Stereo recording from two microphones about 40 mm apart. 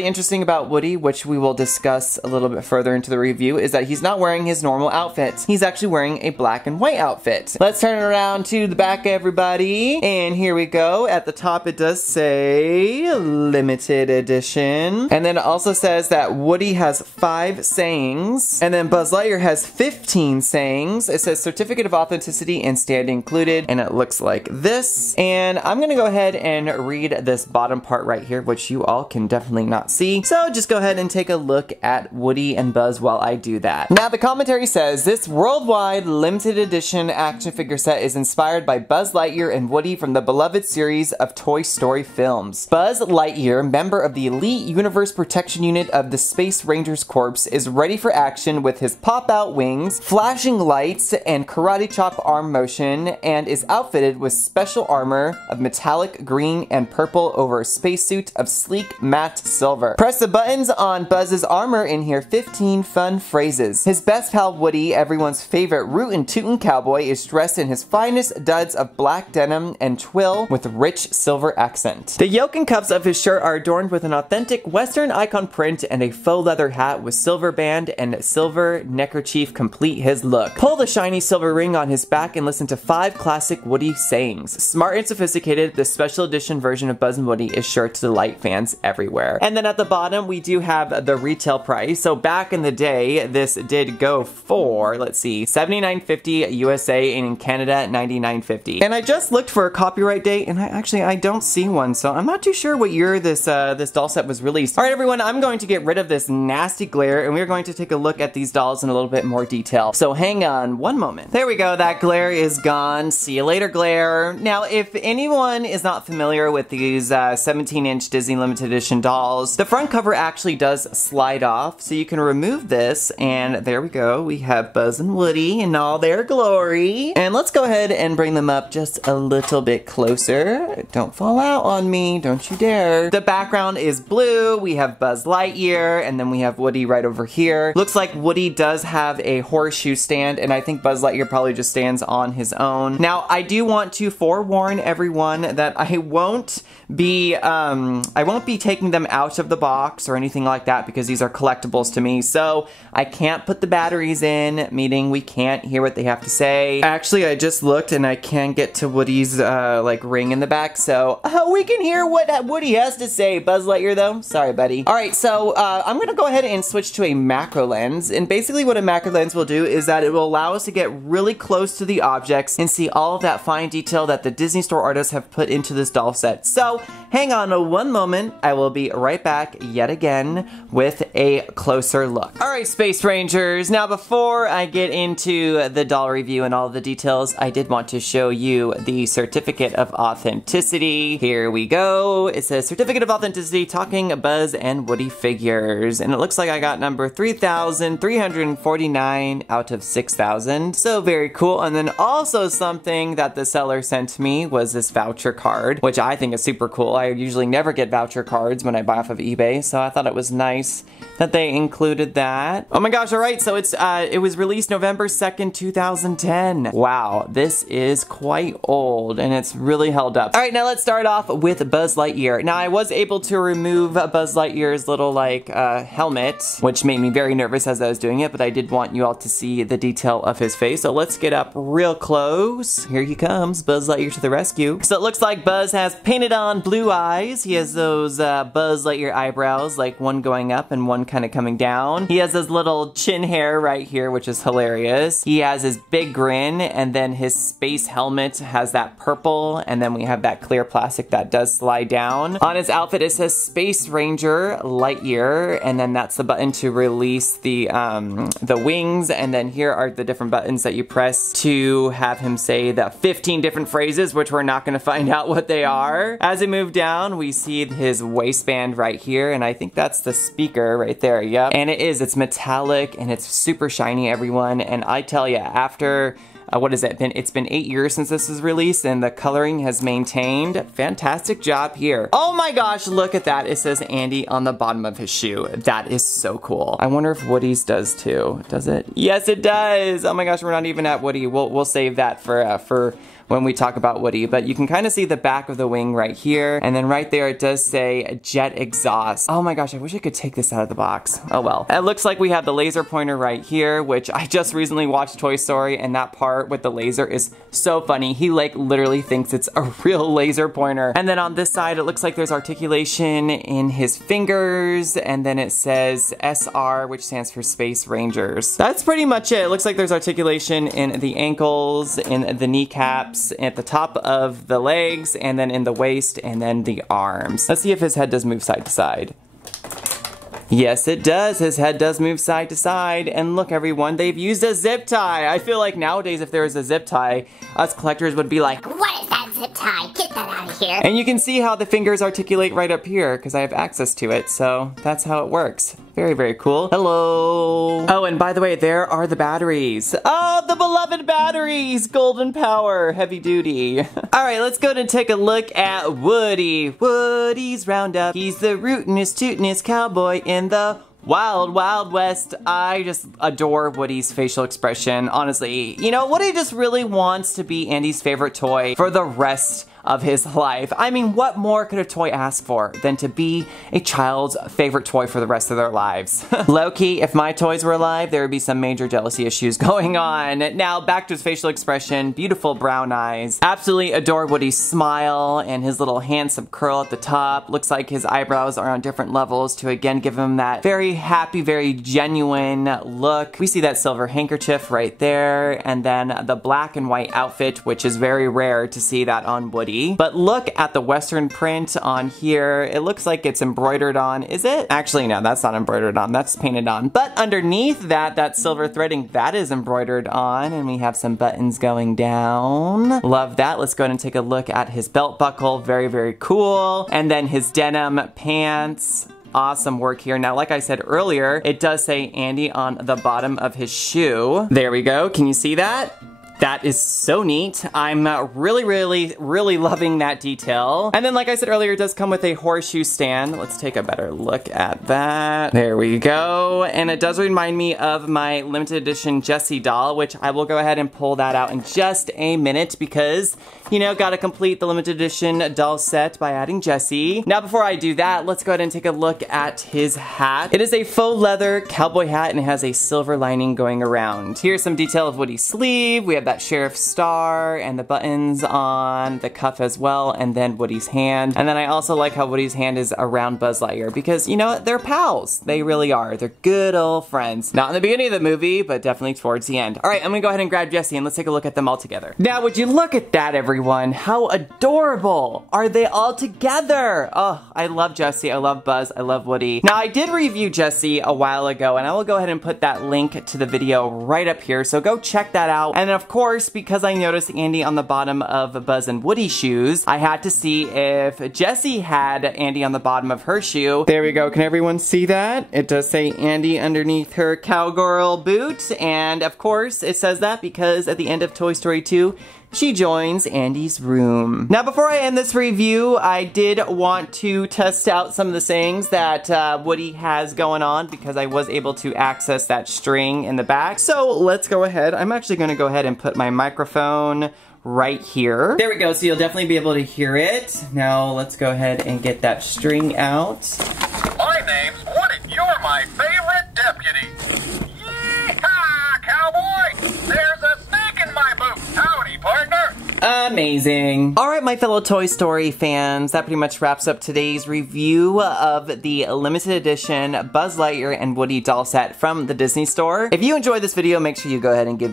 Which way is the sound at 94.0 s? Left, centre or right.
Centre.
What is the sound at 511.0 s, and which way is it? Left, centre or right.
Speech, right.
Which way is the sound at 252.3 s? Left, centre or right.
Centre.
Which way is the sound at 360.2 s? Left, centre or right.
Centre.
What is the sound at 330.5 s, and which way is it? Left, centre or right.
Speech, centre.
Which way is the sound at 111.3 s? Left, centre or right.
Centre.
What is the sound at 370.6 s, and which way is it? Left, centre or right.
Music, centre.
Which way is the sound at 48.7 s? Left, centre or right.
Centre.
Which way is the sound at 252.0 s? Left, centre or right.
Centre.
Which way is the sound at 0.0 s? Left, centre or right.
Centre.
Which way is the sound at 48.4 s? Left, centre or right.
Centre.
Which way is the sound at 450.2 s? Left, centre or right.
Centre.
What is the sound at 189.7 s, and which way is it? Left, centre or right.
Speech, centre.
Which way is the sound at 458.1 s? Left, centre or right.
Centre.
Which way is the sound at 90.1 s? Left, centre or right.
Centre.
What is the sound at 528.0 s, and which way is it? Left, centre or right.
Baby cry, right.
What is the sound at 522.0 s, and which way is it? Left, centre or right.
Speech, left.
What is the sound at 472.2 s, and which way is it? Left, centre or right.
Speech, right.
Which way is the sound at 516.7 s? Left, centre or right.
Centre.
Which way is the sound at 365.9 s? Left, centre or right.
Centre.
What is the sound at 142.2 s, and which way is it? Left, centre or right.
Speech, centre.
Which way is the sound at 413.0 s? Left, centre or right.
Centre.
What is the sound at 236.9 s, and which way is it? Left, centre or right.
A woman's voice, centre.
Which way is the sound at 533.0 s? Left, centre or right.
Left.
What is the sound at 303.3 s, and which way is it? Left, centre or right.
Speech, centre.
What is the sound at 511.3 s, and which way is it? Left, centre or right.
Speech, centre.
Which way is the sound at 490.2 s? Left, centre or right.
Right.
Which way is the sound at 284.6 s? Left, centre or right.
Centre.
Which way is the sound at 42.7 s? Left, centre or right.
Centre.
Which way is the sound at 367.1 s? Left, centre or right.
Centre.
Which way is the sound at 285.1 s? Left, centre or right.
Centre.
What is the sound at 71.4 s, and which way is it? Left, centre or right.
Speech, centre.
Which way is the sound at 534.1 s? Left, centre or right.
Centre.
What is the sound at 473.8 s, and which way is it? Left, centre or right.
Speech, right.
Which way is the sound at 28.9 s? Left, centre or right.
Centre.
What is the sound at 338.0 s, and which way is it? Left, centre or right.
A woman's voice, centre.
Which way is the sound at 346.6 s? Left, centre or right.
Centre.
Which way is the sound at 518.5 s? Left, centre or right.
Left.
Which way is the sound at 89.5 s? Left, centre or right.
Left.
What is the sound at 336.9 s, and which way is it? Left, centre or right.
Speech, centre.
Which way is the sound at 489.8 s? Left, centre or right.
Right.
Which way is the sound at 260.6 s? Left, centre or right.
Centre.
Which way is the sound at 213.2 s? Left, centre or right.
Centre.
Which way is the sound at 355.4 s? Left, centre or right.
Centre.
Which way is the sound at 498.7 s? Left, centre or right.
Right.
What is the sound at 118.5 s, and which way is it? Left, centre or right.
Speech, centre.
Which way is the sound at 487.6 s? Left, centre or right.
Centre.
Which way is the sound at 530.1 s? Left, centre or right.
Right.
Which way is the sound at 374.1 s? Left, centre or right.
Centre.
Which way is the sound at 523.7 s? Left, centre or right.
Right.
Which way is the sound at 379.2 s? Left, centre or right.
Centre.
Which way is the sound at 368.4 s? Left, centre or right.
Centre.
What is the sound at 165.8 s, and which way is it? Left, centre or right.
Speech, centre.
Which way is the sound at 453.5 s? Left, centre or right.
Centre.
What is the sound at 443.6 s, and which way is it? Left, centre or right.
Speech, centre.